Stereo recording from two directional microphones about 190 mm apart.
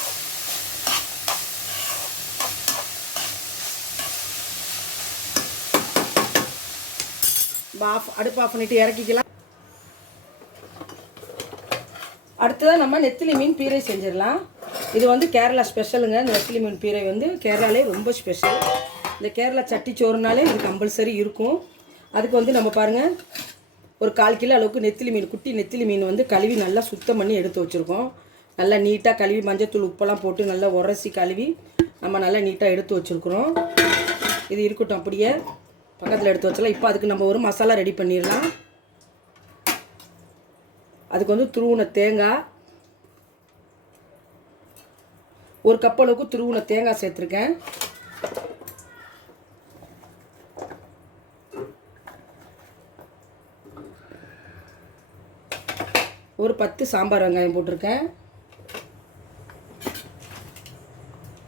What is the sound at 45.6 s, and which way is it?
Speech, 60° right (ahead or behind).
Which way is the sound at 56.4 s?
60° right (ahead or behind).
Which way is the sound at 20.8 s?
60° right (ahead or behind).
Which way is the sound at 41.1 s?
60° right (ahead or behind).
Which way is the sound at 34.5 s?
60° right (ahead or behind).